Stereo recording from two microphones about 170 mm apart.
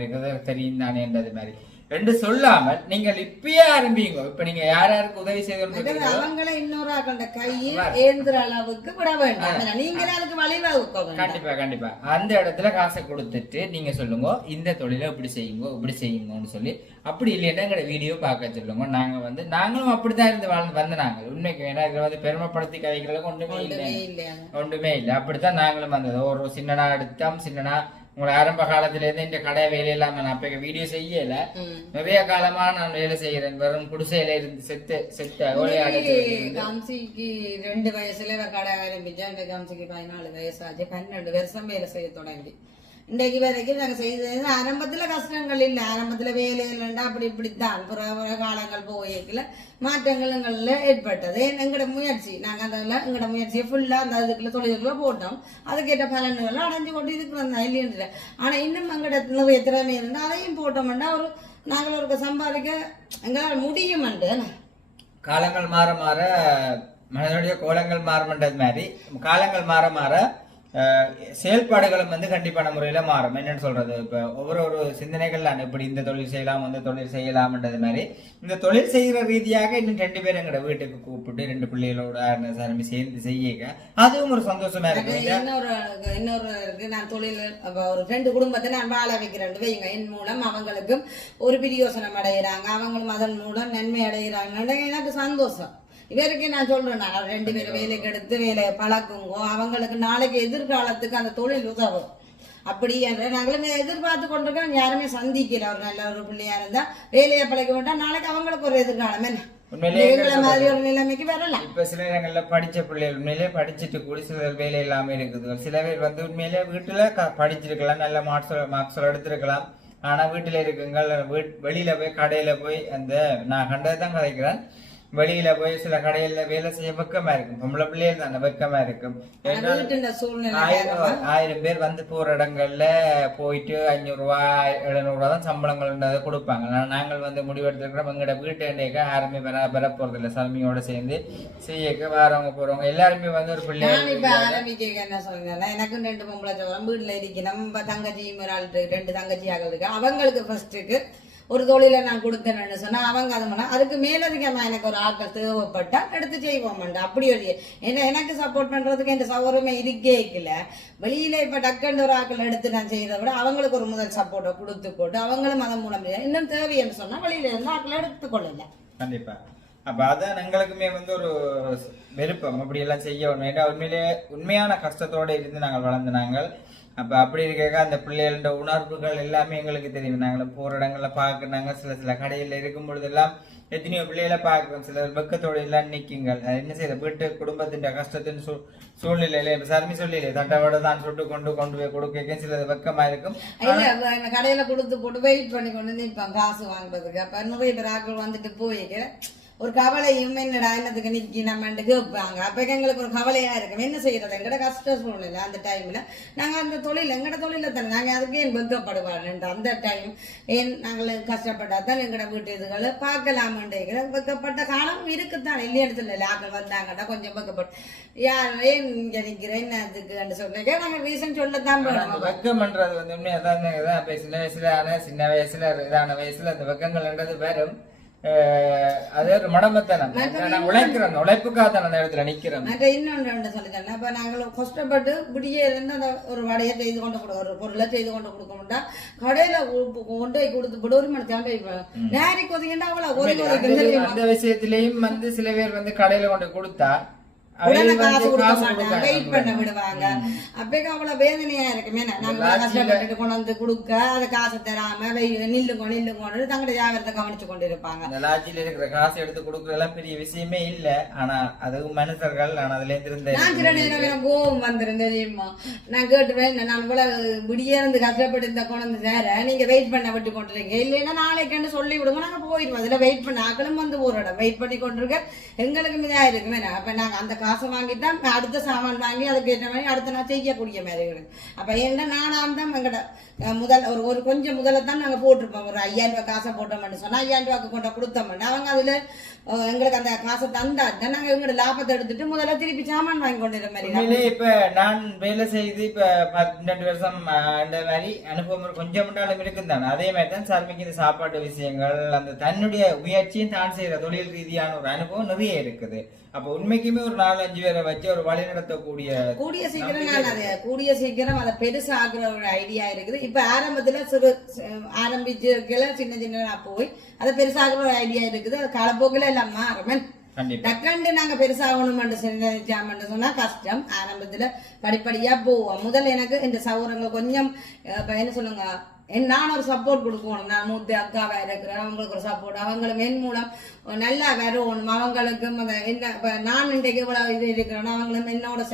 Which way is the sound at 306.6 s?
10° right (ahead or behind).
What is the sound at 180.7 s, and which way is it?
A man's voice, 10° right (ahead or behind).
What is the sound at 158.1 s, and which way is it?
A woman's voice, 15° left (ahead or behind).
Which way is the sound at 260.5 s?
5° right (ahead or behind).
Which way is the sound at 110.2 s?
20° left (ahead or behind).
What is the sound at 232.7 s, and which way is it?
A woman's voice, 20° left (ahead or behind).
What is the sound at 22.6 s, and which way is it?
A man's voice, 5° right (ahead or behind).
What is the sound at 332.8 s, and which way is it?
A man's voice, 20° left (ahead or behind).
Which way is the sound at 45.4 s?
20° left (ahead or behind).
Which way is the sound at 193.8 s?
15° left (ahead or behind).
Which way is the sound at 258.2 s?
10° right (ahead or behind).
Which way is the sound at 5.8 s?
20° left (ahead or behind).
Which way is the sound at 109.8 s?
5° right (ahead or behind).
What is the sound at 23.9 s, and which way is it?
A woman's voice, 20° left (ahead or behind).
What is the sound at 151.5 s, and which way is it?
A woman's voice, 20° left (ahead or behind).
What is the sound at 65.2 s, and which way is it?
A man's voice, 10° right (ahead or behind).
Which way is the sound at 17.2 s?
5° right (ahead or behind).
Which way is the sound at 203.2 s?
15° left (ahead or behind).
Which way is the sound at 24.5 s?
5° right (ahead or behind).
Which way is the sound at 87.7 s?
20° left (ahead or behind).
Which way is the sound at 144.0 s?
20° left (ahead or behind).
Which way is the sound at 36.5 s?
20° left (ahead or behind).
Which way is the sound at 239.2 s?
20° left (ahead or behind).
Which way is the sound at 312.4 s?
20° left (ahead or behind).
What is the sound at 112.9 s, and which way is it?
A man's voice, 10° right (ahead or behind).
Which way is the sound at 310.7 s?
20° left (ahead or behind).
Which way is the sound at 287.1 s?
20° left (ahead or behind).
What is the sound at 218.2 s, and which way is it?
A woman's voice, 20° left (ahead or behind).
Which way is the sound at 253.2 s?
15° left (ahead or behind).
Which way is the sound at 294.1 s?
10° right (ahead or behind).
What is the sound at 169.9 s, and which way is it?
A man's voice, 5° right (ahead or behind).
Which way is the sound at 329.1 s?
20° left (ahead or behind).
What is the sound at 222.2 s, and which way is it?
A man's voice, 5° right (ahead or behind).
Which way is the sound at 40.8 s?
15° left (ahead or behind).